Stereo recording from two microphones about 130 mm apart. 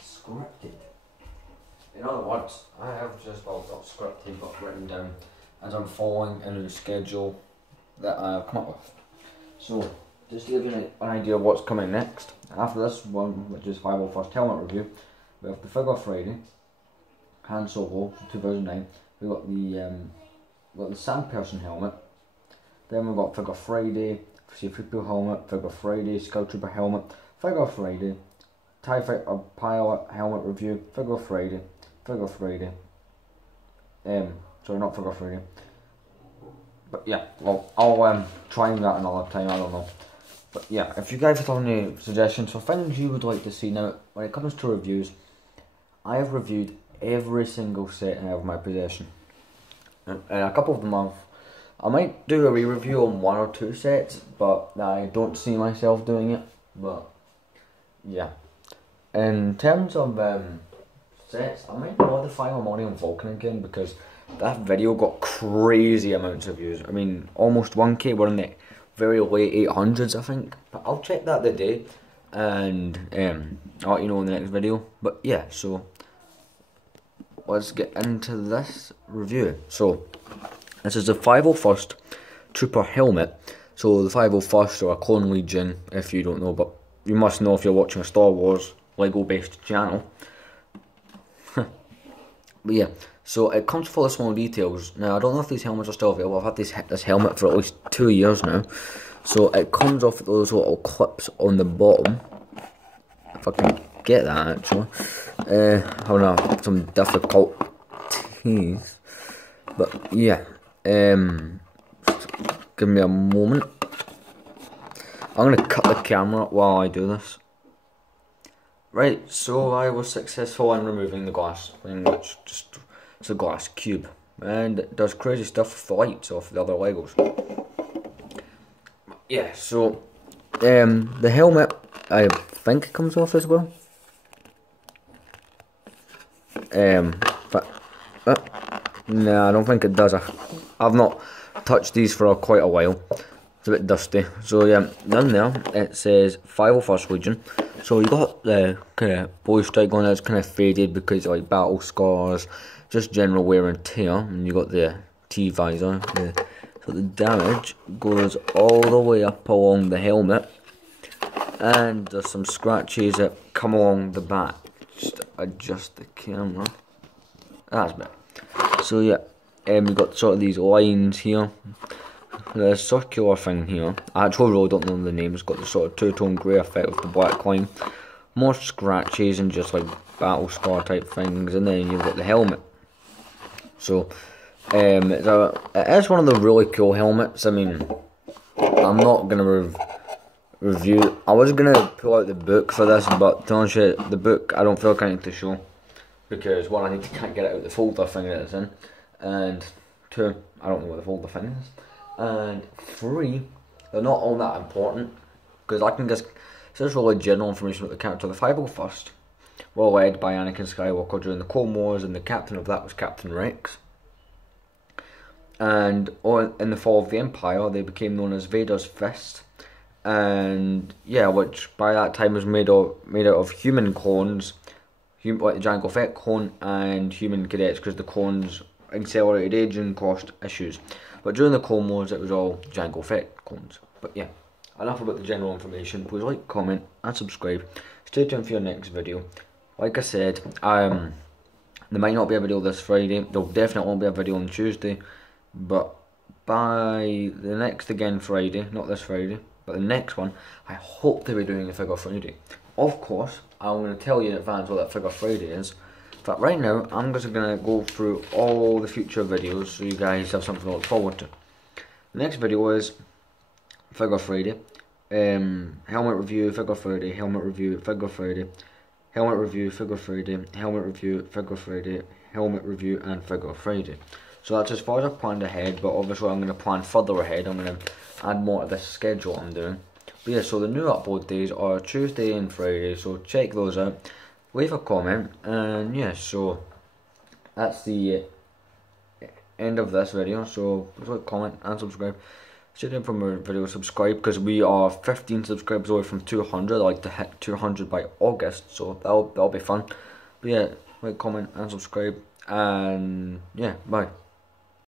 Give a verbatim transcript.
scripted. In other words, I have just, well, not scripted, but written down as I'm following a new schedule that I've come up with. So, just to give you an idea of what's coming next, after this one, which is five oh first Helmet Review, we have the Figure Friday, Han Solo, two thousand nine, we've got the, um, we've got the Sandperson helmet, then we've got Figure Friday, C three P O helmet, Figure Friday, Scout Trooper helmet, Figure Friday, TIE Fighter Pilot helmet review, Figure Friday, Figure Friday, um, sorry, not Figure Friday, but yeah, well, I'll um, try that another time, I don't know. But yeah, if you guys have any suggestions for things you would like to see, now when it comes to reviews, I have reviewed every single set I have in my possession, and, and a couple of them I've, I might do a re-review on one or two sets, but I don't see myself doing it, but yeah. In terms of um, sets, I might modify my Millennium Falcon again, because that video got crazy amounts of views. I mean, almost one K, we're in the very late eight hundreds, I think. But I'll check that the day, and um, I'll let you know in the next video. But yeah, so let's get into this review. So this is the five oh first Trooper helmet. So the five oh first, or a Clone Legion, if you don't know, but you must know if you're watching a Star Wars Lego based channel. But yeah, so it comes full of small details. Now I don't know if these helmets are still available. I've had this this helmet for at least two years now. So it comes off those little clips on the bottom. If I can get that actually. Uh, I don't know, some difficulties. But yeah, um, give me a moment. I'm gonna cut the camera while I do this. Right, so I was successful in removing the glass, in which just it's a glass cube, and it does crazy stuff with the lights off the other Legos. Yeah, so um, the helmet I think comes off as well. Um, but uh, no, I don't think it does. I, I've not touched these for quite a while. It's a bit dusty. So yeah, down there it says five oh first Legion. So you got the kind of blue stripe on it. It's kind of faded because of like battle scars, just general wear and tear. And you got the T visor. The, so the damage goes all the way up along the helmet, and there's some scratches that come along the back. Just adjust the camera. That's better. So yeah, um, we've got sort of these lines here. The circular thing here. I actually really don't know the name. It's got the sort of two-tone grey effect with the black line. More scratches and just like battle scar type things. And then you've got the helmet. So, um, it's, a, it is one of the really cool helmets. I mean, I'm not going to rev review. I was going to pull out the book for this, but to honest you, the book I don't feel like I need to show. Because one, I need to can't get it out the folder thing that it's in. And two, I don't know what the folder thing is. And three, they're not all that important, because I can just, so there's really general information about the character. The five oh first were led by Anakin Skywalker during the Clone Wars, and the captain of that was Captain Rex. And on, in the fall of the Empire, they became known as Vader's Fist, and yeah, which by that time was made of made out of human clones, hum, like the Jango Fett clone, and human cadets, because the clones accelerated age and caused issues. But during the Clone Wars, it was all Jango Fett clones. But yeah, enough about the general information. Please like, comment, and subscribe. Stay tuned for your next video. Like I said, um, there might not be a video this Friday. There definitely won't be a video on Tuesday. But by the next again Friday, not this Friday, but the next one, I hope to be doing a Figure Friday. Of course, I'm going to tell you in advance what that Figure Friday is. But right now, I'm just going to go through all the future videos so you guys have something to look forward to. The next video is Figure Friday, um, Helmet Review, Figure Friday, Helmet Review, Figure Friday, Helmet Review, Figure Friday, Helmet Review, Figure Friday, Helmet Review, and Figure Friday. So that's as far as I've planned ahead, but obviously I'm going to plan further ahead. I'm going to add more to this schedule I'm doing. But yeah, so the new upload days are Tuesday and Friday, so check those out. Leave a comment, and yeah, so that's the end of this video. So please like, comment, and subscribe. Stay tuned for more videos. Subscribe, because we are fifteen subscribers away from two hundred. I like to hit two hundred by August, so that'll that'll be fun. But yeah, like, comment, and subscribe, and yeah, bye.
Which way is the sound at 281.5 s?
Centre (ahead or behind).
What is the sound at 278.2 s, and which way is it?
Speech, 10° right (ahead or behind).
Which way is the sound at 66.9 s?
5° left (ahead or behind).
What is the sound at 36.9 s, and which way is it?
Speech, 30° right (ahead or behind).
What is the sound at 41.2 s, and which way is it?
Speech, 5° left (ahead or behind).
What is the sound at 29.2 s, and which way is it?
Speech, 25° right (ahead or behind).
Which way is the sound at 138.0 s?
Centre (ahead or behind).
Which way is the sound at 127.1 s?
65° left (ahead or behind).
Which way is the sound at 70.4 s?
5° left (ahead or behind).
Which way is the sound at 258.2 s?
10° right (ahead or behind).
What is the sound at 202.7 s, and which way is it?
Speech, 15° right (ahead or behind).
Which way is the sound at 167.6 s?
5° left (ahead or behind).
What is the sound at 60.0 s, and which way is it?
Speech, 30° right (ahead or behind).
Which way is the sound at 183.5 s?
5° left (ahead or behind).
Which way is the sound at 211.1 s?
10° left (ahead or behind).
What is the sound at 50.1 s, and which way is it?
Speech, 10° left (ahead or behind).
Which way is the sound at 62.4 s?
20° right (ahead or behind).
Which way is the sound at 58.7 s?
15° right (ahead or behind).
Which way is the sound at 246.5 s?
Centre (ahead or behind).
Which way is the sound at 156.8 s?
5° right (ahead or behind).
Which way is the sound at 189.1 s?
10° right (ahead or behind).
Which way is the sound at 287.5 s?
15° right (ahead or behind).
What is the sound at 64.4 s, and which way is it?
Speech, 10° right (ahead or behind).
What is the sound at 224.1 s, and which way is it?
Speech, centre (ahead or behind).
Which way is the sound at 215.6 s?
5° right (ahead or behind).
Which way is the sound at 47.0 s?
25° right (ahead or behind).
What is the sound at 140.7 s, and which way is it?
Speech, centre (ahead or behind).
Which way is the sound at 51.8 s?
20° right (ahead or behind).